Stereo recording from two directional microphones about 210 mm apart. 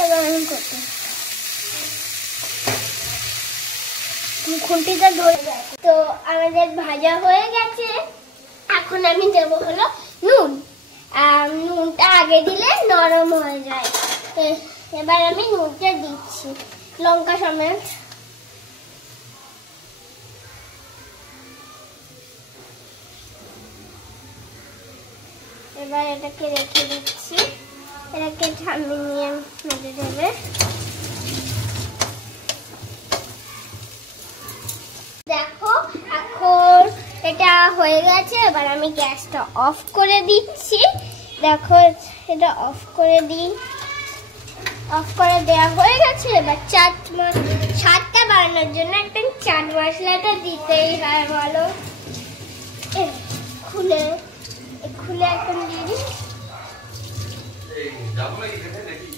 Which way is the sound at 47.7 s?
35° left (ahead or behind).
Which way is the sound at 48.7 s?
10° left (ahead or behind).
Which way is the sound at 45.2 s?
15° left (ahead or behind).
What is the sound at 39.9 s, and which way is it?
A child's voice, 35° left (ahead or behind).